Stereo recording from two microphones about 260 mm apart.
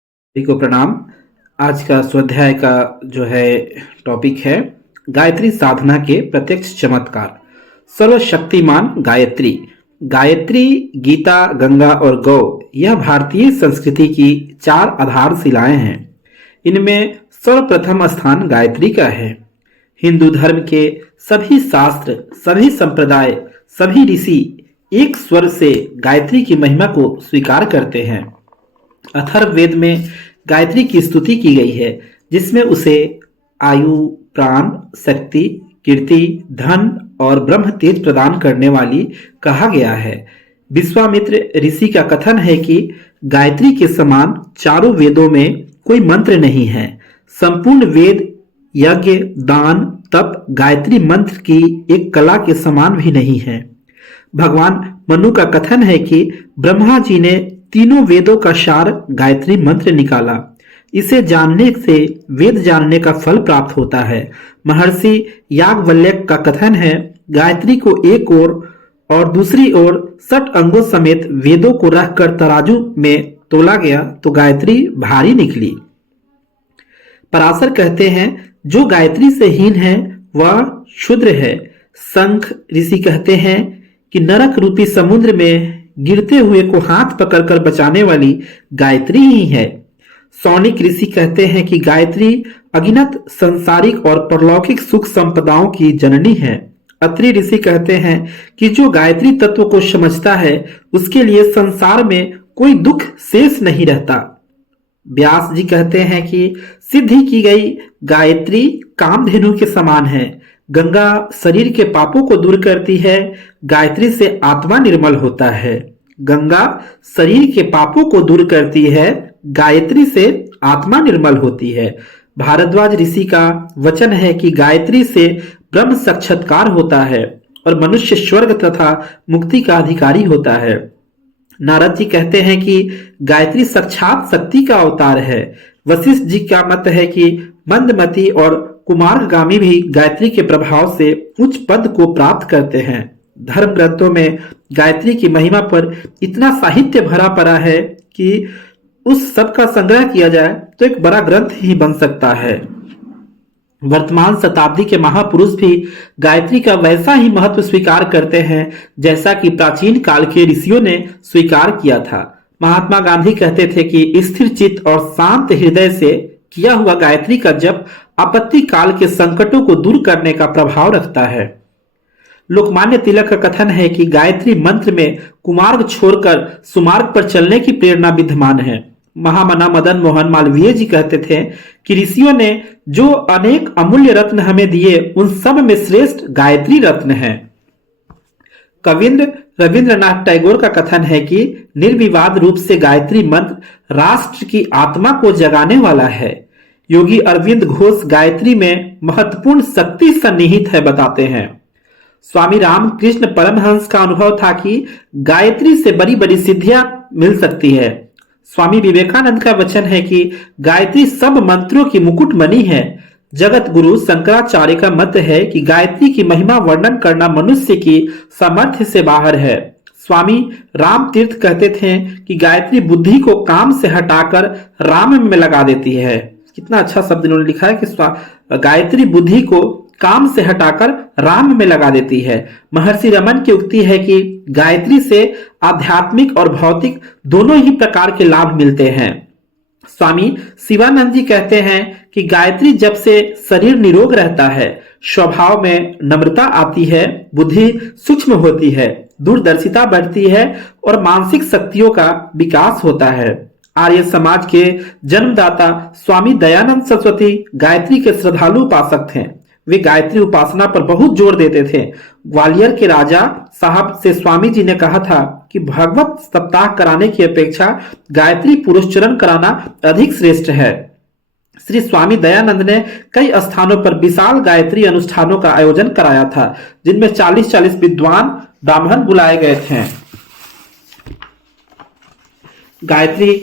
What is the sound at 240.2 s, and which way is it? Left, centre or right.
A man's voice, left.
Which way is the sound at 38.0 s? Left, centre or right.
Left.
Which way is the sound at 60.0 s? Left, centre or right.
Left.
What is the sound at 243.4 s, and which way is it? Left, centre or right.
A man's voice, left.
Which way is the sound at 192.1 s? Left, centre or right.
Left.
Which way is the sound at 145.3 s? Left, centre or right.
Left.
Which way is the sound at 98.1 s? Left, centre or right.
Centre.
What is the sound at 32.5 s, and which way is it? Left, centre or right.
Speech, left.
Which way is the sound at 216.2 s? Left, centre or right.
Left.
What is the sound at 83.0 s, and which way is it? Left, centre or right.
Speech, left.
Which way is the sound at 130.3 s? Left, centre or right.
Left.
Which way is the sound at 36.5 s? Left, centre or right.
Left.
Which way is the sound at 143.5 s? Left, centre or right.
Left.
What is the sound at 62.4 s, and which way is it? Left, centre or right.
Speech, left.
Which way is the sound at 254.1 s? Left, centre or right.
Left.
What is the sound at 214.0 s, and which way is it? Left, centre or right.
A man's voice, left.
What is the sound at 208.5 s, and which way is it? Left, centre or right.
Speech, left.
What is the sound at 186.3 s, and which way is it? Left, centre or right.
A man's voice, left.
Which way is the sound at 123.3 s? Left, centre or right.
Left.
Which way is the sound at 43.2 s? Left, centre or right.
Left.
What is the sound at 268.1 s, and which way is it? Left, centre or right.
A man's voice, left.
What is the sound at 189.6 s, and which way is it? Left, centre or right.
Speech, left.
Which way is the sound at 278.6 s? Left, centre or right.
Left.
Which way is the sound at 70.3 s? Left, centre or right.
Left.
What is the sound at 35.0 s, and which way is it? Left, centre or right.
Speech, left.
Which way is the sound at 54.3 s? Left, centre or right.
Left.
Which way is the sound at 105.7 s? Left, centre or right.
Left.